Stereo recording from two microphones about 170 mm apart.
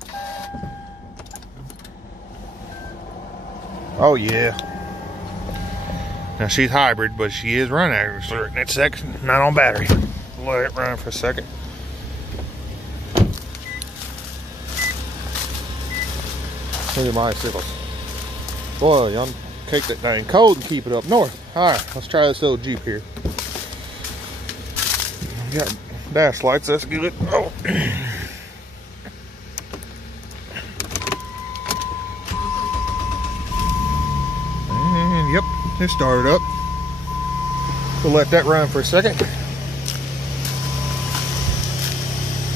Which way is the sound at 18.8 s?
30° right (ahead or behind).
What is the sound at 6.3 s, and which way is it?
Speech, 5° right (ahead or behind).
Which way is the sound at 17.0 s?
30° right (ahead or behind).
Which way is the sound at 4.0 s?
20° right (ahead or behind).